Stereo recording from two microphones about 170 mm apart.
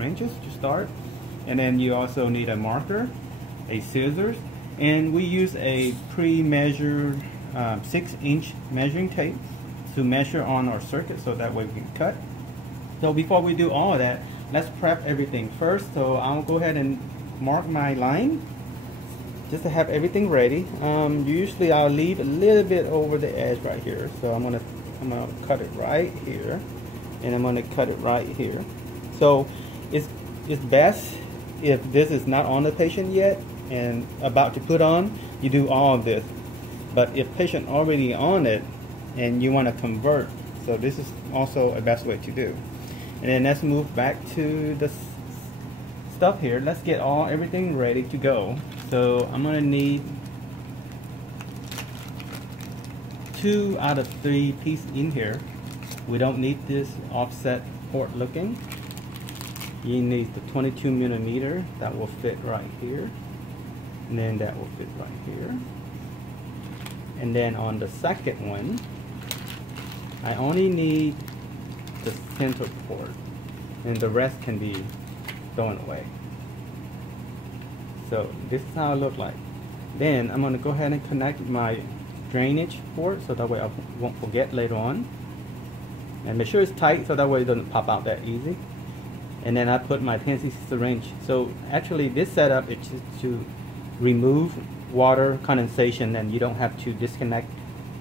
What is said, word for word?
inches to start. And then you also need a marker, a scissors, and we use a pre-measured um, six inch measuring tape to measure on our circuit so that way we can cut. So before we do all of that, let's prep everything first. So I'll go ahead and mark my line just to have everything ready. Um, usually I'll leave a little bit over the edge right here. So I'm gonna I'm gonna cut it right here, and I'm gonna cut it right here. So it's it's best if this is not on the patient yet and about to put on, you do all of this. But if patient already on it and you want to convert, so this is also a best way to do. And then let's move back to the stuff here. Let's get all everything ready to go. So I'm gonna need two out of three pieces in here. We don't need this offset port looking. You need the twenty-two millimeter that will fit right here, and then that will fit right here. And then on the second one, I only need the center port, and the rest can be thrown away. So this is how it looks like. Then I'm going to go ahead and connect my drainage port so that way I won't forget later on. And make sure it's tight so that way it doesn't pop out that easy. And then I put my ten C C syringe. So actually this setup is to remove water condensation, and you don't have to disconnect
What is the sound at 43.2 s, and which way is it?
Speech, 45° left (ahead or behind).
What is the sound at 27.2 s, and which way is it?
Speech, 35° left (ahead or behind).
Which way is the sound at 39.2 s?
55° left (ahead or behind).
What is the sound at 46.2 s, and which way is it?
Speech, 40° left (ahead or behind).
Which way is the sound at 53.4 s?
40° left (ahead or behind).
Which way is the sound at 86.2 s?
35° left (ahead or behind).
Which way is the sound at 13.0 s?
50° left (ahead or behind).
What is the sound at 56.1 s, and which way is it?
Speech, 45° left (ahead or behind).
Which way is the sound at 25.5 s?
40° left (ahead or behind).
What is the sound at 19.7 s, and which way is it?
Speech, 40° left (ahead or behind).